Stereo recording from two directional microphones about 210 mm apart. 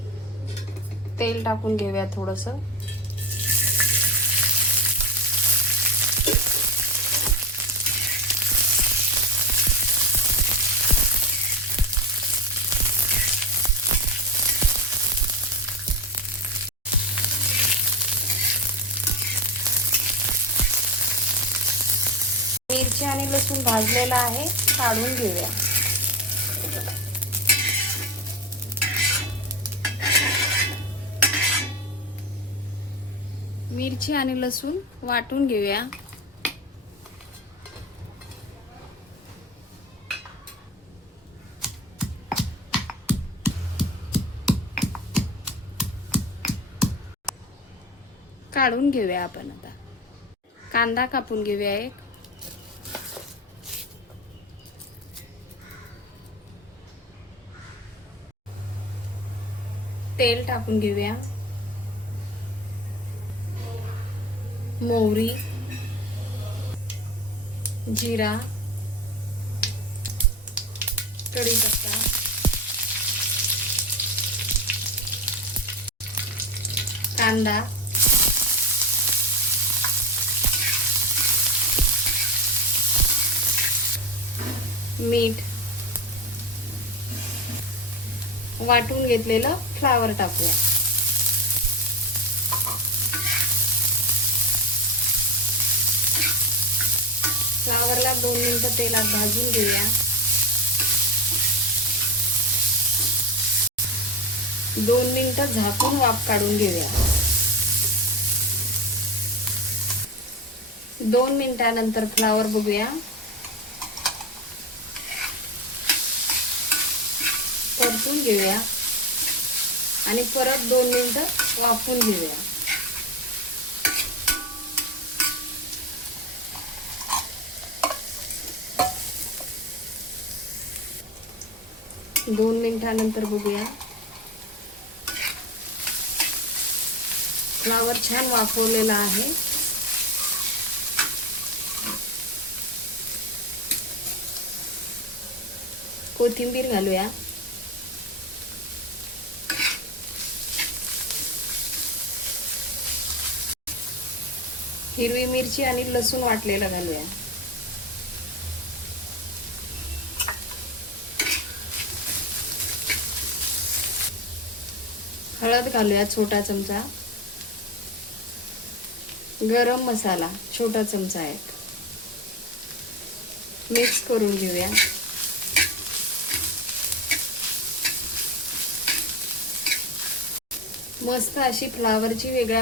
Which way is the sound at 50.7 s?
45° left (ahead or behind).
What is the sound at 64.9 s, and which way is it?
Speech, 40° left (ahead or behind).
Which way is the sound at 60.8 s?
45° left (ahead or behind).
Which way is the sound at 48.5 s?
45° left (ahead or behind).